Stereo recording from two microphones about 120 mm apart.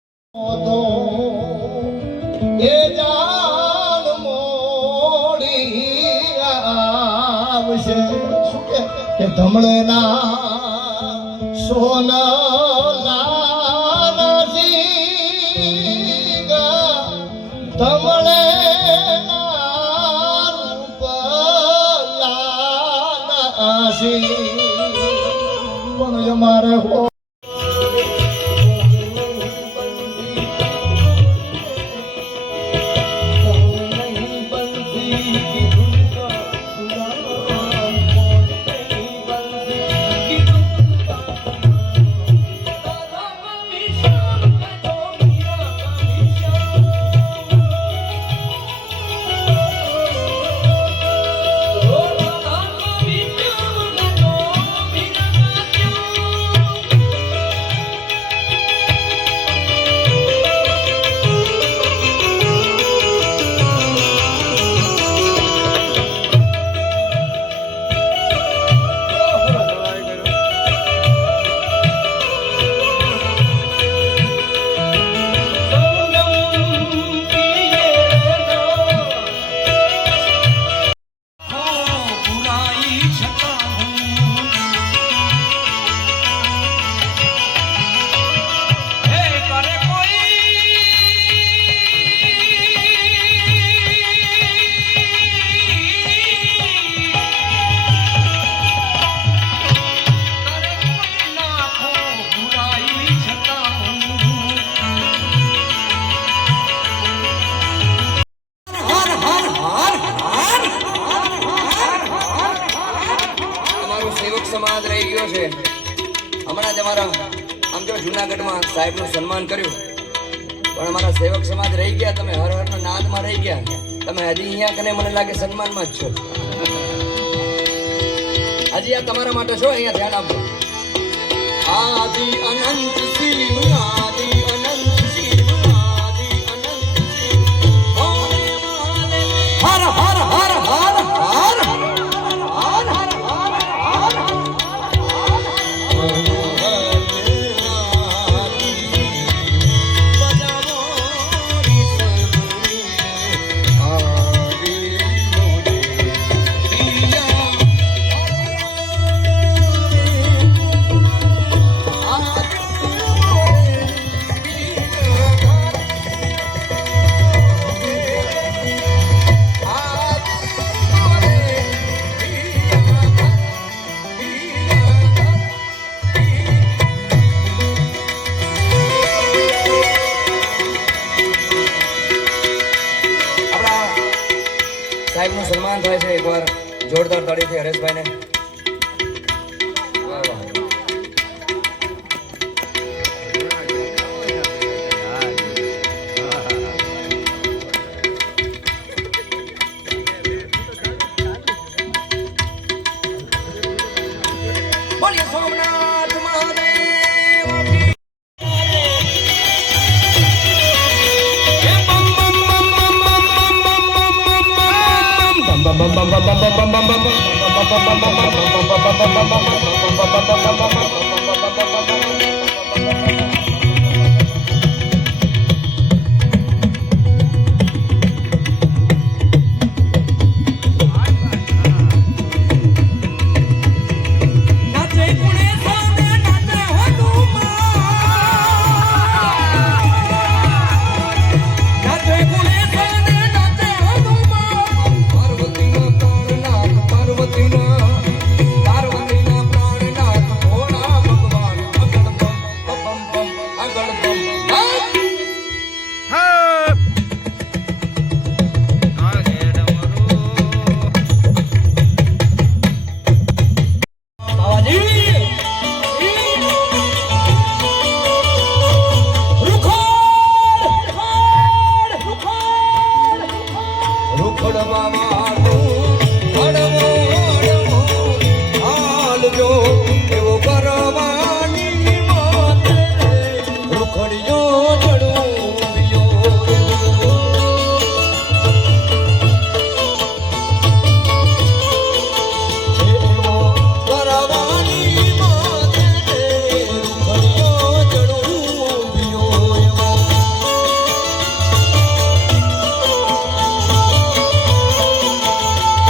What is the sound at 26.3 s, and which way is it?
Speech, 35° right (ahead or behind).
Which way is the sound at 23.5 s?
55° right (ahead or behind).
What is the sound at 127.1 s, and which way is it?
Music, 45° right (ahead or behind).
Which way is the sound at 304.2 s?
20° left (ahead or behind).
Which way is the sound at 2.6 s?
65° right (ahead or behind).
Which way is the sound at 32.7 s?
55° right (ahead or behind).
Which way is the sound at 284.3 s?
60° right (ahead or behind).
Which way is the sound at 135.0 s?
60° right (ahead or behind).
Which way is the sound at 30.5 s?
60° right (ahead or behind).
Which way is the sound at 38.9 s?
40° right (ahead or behind).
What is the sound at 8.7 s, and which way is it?
Music, 55° right (ahead or behind).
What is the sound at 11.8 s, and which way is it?
Music, 65° right (ahead or behind).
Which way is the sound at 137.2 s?
60° right (ahead or behind).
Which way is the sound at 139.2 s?
55° right (ahead or behind).